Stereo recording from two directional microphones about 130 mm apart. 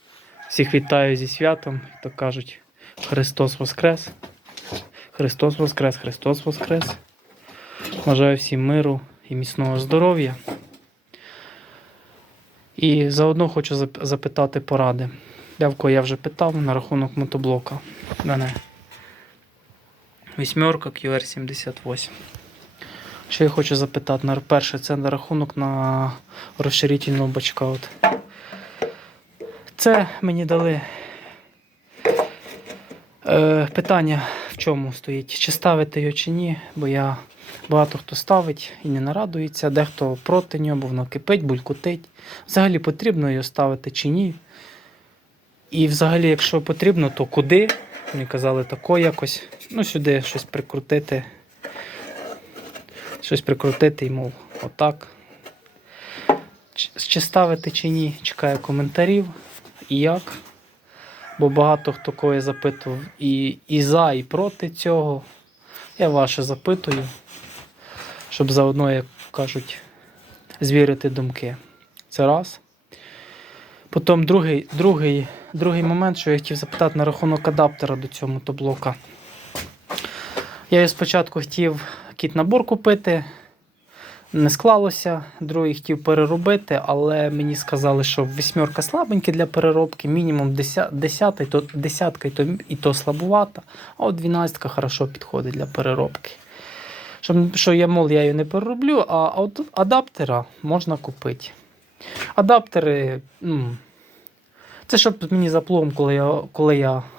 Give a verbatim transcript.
Всіх вітаю зі святом, то кажуть, Христос Воскрес. Христос Воскрес, Христос Воскрес. Бажаю всім миру і міцного здоров'я. І заодно хочу запитати поради. Явко я вже питав на рахунок мотоблока. У мене вісьмерка кью ар сімдесят вісім. Що я хочу запитати? Перше, це на рахунок на розширительного бачка. От. Це мені дали е, питання, в чому стоїть, чи ставити його, чи ні, бо я багато хто ставить і не нарадується, дехто проти нього, бо воно кипить, булькотить. Взагалі потрібно його ставити чи ні. І взагалі, якщо потрібно, то куди? Мені казали тако якось, ну сюди щось прикрутити. Щось прикрутити і, мов, отак. Чи ставити, чи ні, чекаю коментарів. І як. Бо багато хто кого запитував і, і за, і проти цього. Я ваше запитую, щоб заодно, як кажуть, звірити думки. Це раз. Потім другий, другий, другий момент, що я хотів запитати на рахунок адаптера до цього мотоблока. Я його спочатку хотів кіт-набор купити, не склалося. Другий хотів переробити, але мені сказали, що вісьмерка слабенька для переробки, мінімум десятка, то, десятка і, то, і то слабувата, а от дванадцятка хорошо підходить для переробки. Що, що я, мол, я її не перероблю, а от адаптера можна купити. Адаптери, ну, це щоб мені за плугом, коли я, коли я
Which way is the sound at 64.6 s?
15° left (ahead or behind).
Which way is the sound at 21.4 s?
25° left (ahead or behind).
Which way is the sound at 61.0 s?
10° left (ahead or behind).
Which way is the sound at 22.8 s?
Centre (ahead or behind).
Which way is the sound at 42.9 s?
Centre (ahead or behind).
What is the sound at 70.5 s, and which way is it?
Speech, 5° left (ahead or behind).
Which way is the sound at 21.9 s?
10° left (ahead or behind).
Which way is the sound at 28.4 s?
5° left (ahead or behind).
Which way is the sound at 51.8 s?
10° left (ahead or behind).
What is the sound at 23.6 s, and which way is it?
Speech, 5° left (ahead or behind).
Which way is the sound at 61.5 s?
5° left (ahead or behind).